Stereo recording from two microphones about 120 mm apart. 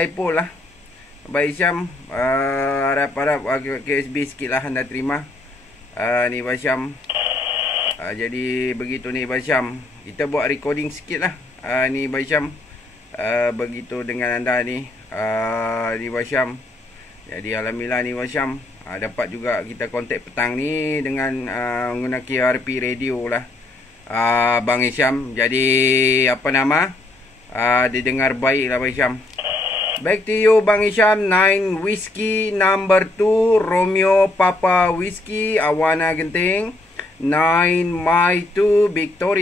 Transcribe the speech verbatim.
Typo lah Abang Hisham, uh, harap-harap agak K S B sikit lah anda terima. uh, Ni Abang Hisham. uh, Jadi begitu ni Abang Hisham, kita buat recording sikit lah. uh, Ni Abang Hisham, uh, begitu dengan anda ni. uh, Ni Abang Hisham. Jadi alhamdulillah ni Abang Hisham, uh, dapat juga kita kontak petang ni dengan uh, menggunakan K R P radio lah, uh, Abang Hisham. Jadi apa nama, uh, didengar baik lah Abang Hisham. Back to you Bang Hisham. Nine Whiskey number two Romeo Papa Whiskey Awana Genting. Nine My two Victoria.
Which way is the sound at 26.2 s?
20° left (ahead or behind).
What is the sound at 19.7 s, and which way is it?
Speech, 15° left (ahead or behind).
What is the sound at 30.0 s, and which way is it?
Speech, 15° left (ahead or behind).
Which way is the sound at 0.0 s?
15° left (ahead or behind).